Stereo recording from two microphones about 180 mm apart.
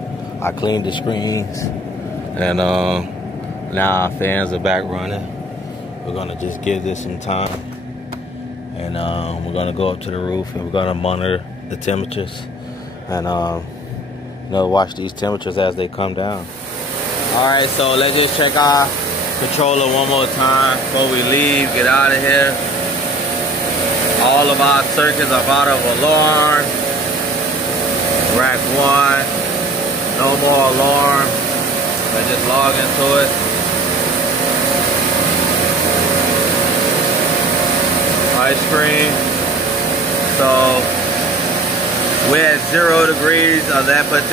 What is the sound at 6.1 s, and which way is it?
Speech, 40° left (ahead or behind).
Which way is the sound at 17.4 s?
25° left (ahead or behind).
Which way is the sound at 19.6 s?
40° left (ahead or behind).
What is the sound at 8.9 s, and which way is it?
Speech, 30° left (ahead or behind).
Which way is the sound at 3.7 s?
10° left (ahead or behind).